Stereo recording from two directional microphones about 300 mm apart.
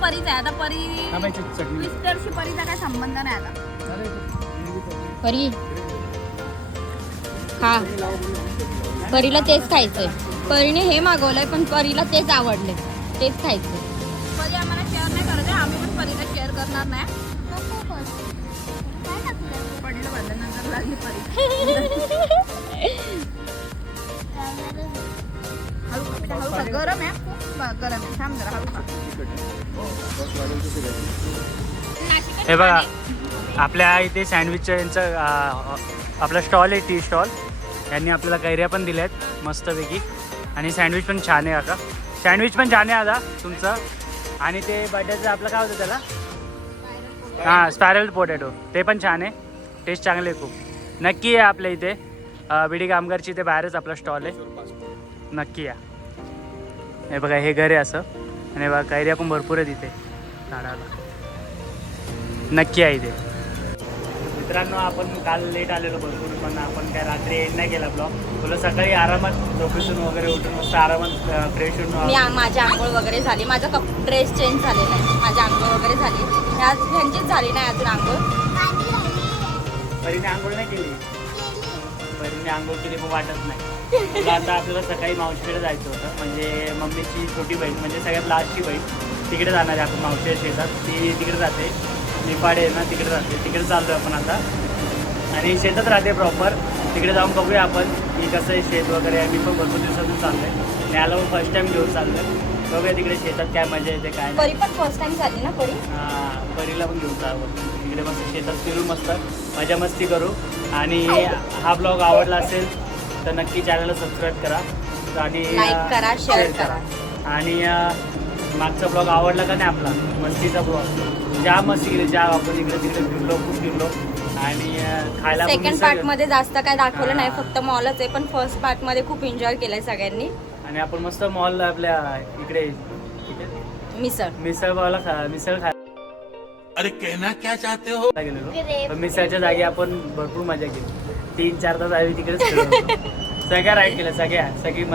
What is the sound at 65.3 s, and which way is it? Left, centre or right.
Speech, centre.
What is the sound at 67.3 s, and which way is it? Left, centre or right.
Speech, centre.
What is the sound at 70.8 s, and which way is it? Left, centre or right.
A woman's voice, centre.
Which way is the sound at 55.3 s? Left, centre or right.
Centre.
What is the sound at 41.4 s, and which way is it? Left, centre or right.
Speech, centre.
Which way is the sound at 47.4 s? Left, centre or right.
Centre.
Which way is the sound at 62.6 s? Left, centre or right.
Centre.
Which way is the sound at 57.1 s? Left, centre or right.
Centre.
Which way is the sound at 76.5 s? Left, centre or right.
Centre.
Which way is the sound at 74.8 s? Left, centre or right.
Centre.